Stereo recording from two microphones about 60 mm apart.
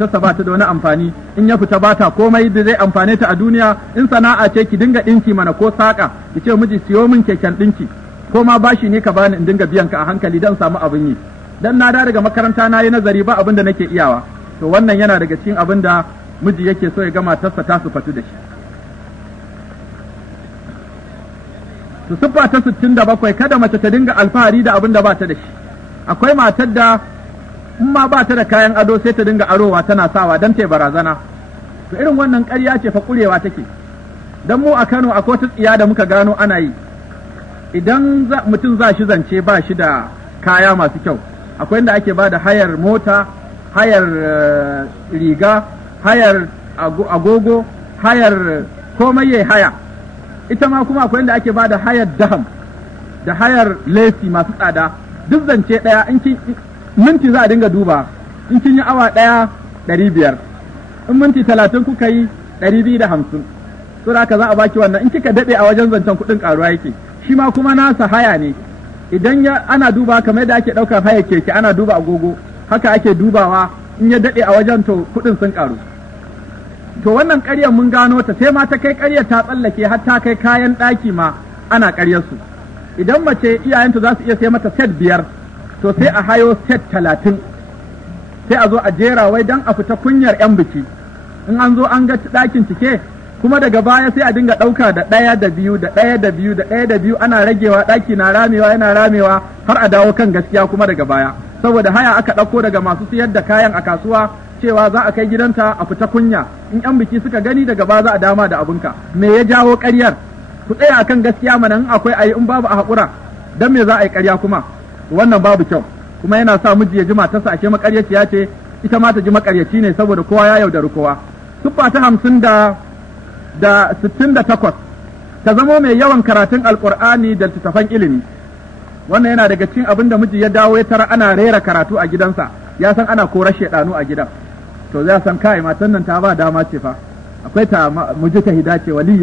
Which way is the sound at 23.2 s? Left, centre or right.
Right.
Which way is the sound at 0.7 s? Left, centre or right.
Right.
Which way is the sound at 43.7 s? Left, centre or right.
Right.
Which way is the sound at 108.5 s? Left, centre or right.
Right.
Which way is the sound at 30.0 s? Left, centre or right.
Right.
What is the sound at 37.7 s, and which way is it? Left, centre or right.
A man's voice, right.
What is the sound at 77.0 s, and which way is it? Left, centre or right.
A man's voice, right.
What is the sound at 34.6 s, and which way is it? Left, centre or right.
A man's voice, right.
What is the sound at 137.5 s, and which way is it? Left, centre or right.
A man's voice, right.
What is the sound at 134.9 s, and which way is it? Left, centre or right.
A man's voice, right.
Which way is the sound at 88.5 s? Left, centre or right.
Right.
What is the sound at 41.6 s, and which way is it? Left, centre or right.
A man's voice, right.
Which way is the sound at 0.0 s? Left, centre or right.
Right.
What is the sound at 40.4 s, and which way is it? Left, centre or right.
A man's voice, right.